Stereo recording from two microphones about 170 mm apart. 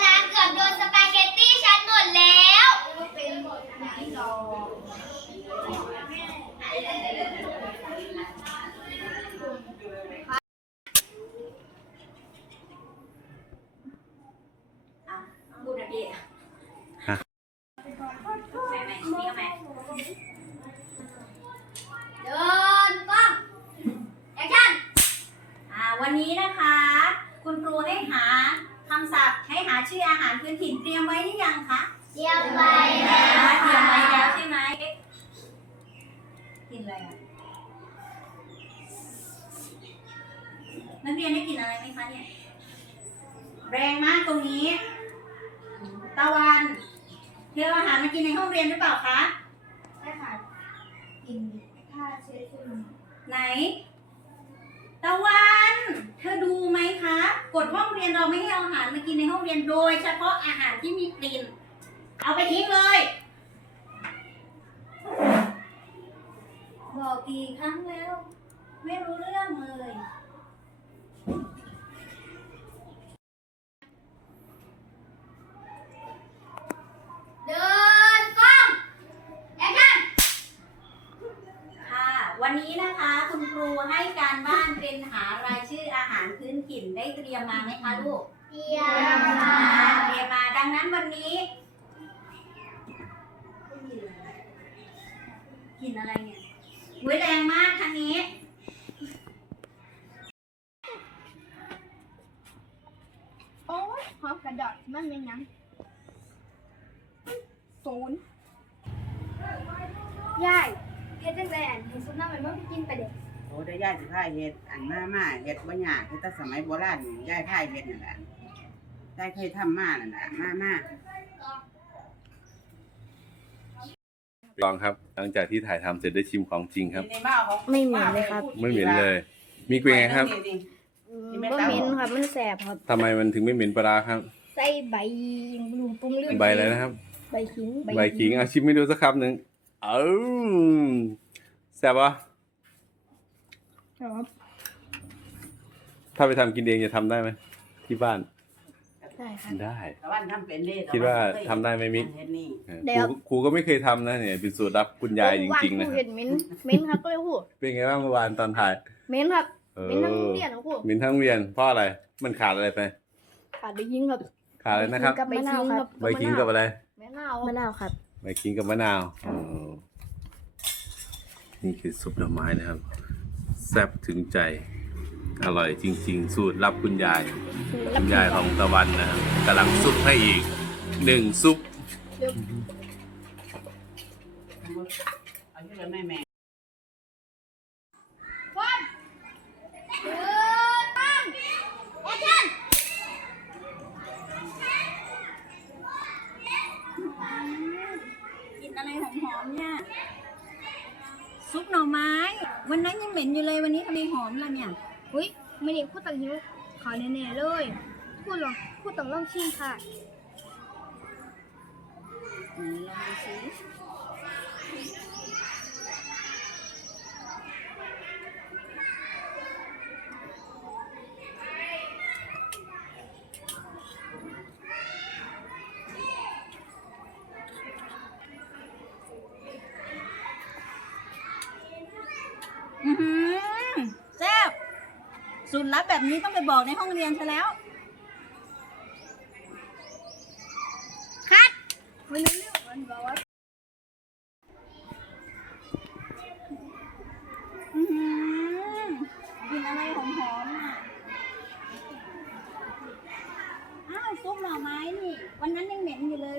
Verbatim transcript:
ร้านเกือบโดนสปาเกตตี้ฉันหมดแล้วเป็นหมดไหนหรอพูดนะพี่แม่แม่พี่ก็แม่เดินกล้องแอคชั่นอ่าวันนี้นะคะคุณครูให้หาคำศัพท์ให้หาชื่ออาหารพื้นถิ่นเตรียมไว้หรือยังคะเตรียมไว้แล้วเตรียมไว้แล้วใช่ไหมกินอะไรอ่ะนักเรียนได้กินอะไรไหมคะเนี่ยแรงมากตรงนี้ตะวันเธออาหารมากินในห้องเรียนหรือเปล่าคะใช่ค่ะกินผ้าเช็ดมือไหนตะวันเธอดูไหมคะกฎห้องเรียนเราไม่ให้เอาอาหารมากินในห้องเรียนโดยเฉพาะอาหารที่มีกลิ่นเอาไปทิ้งเลยบอกกี่ครั้งแล้วไม่รู้เรื่องเลยเดินกล้องแอคชั่นค่ะวันนี้นะคะคุณครูให้การบ้านเป็นหารายชื่ออาหารพื้นถิ่นได้เตรียมมาไหมคะลูกเตรียมมาเตรียมมาดังนั้นวันนี้กินอะไรเนี่ยอุ้ยแรงมากทางนี้โอ้ยหอมกระดดมันเป็นยังศูนย์ยายเฮ็ดจังได๋อันเฮ็ดซุปน้ำมันบ่กินไปเด้โอ้ได้ยายสิพาเฮ็ดอันมามาเฮ็ดบ่ยากคือแต่สมัยโบราณยายพาเฮ็ดนั่นแหละยายเคยทำมานั่นแหละมามาลองครับหลังจากที่ถ่ายทำเสร็จได้ชิมของจริงครับไม่เหม็นเลยครับไม่เหม็นเลยมีกลิ่นไงครับบ่เหม็นครับมันแสบครับทำไมมันถึงไม่เหม็นปลาร้าครับใส่ใบลุงปรุงเรื่องใบอะไรนะครับใบขิงใบขิงเอาชิมให้ดูสักคำหนึ่งเอ้าแซ่บปะครับถ้าไปทำกินเองจะทำได้ไหมที่บ้านได้ครับได้คิดว่าทำได้ไหมมิกครูก็ไม่เคยทำนะเนี่ยเป็นสูตรลับคุณยายจริงๆนะเห็นมิ้นมิ้นครับก็เลยพูดเป็นไงบ้างเมื่อวานตอนถ่ายมิ้นครับมิ้นทั้งเรียนครับพูดมิ้นทั้งเรียนเพราะอะไรมันขาดอะไรไปขาดใบขิงครับขาดอะไรนะครับใบขิงครับใบขิงกับอะไรมะนาวมะนาวครับใบขิงกับมะนาวนี่คือซุปหน่อไม้นะครับแซ่บถึงใจอร่อยจริงๆสูตรลับคุณยายคุณยายของตะวันนะครับกำลังซุปให้อีกหนึ่งซุปอะไรหอมๆเนี่ยซุปหน่อไม้วันนั้นยังเหม็นอยู่เลยวันนี้ทำไมหอมล่ะเนี่ยอุ้ยไม่ได้พูดต่างหิวขอแน่ๆเลยพูดหรอพูดต่างล่องชิมค่ะลองดูสิอือแซ่บสูตรลับแบบนี้ต้องไปบอกในห้องเรียนซะแล้วคัดไม่รู้เรื่องมันบอกว่าอือกินอะไรหอมๆอ่ะอ้าวซุปหน่อไม้นี่วันนั้นยังเหม็นอยู่เลย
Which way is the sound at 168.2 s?
5° left (ahead or behind).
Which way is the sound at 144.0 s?
20° right (ahead or behind).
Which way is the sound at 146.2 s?
10° left (ahead or behind).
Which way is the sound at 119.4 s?
60° left (ahead or behind).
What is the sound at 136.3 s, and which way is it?
Speech, 15° left (ahead or behind).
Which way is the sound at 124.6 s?
10° left (ahead or behind).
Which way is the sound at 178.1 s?
15° left (ahead or behind).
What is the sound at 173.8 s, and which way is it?
Speech, centre (ahead or behind).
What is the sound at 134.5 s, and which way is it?
A child's voice, 40° left (ahead or behind).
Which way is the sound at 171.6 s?
5° left (ahead or behind).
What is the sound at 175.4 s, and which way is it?
Speech, 5° left (ahead or behind).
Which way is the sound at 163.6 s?
10° left (ahead or behind).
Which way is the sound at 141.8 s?
Centre (ahead or behind).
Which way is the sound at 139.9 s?
5° left (ahead or behind).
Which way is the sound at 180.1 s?
15° left (ahead or behind).